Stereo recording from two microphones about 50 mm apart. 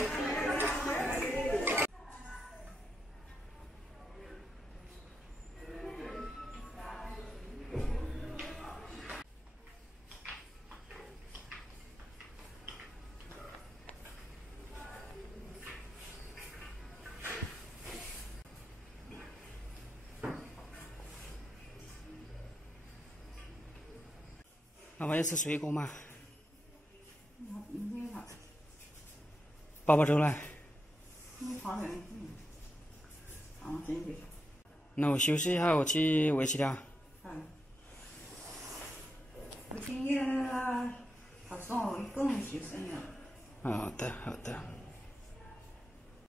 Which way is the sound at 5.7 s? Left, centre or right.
Centre.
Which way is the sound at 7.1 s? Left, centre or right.
Centre.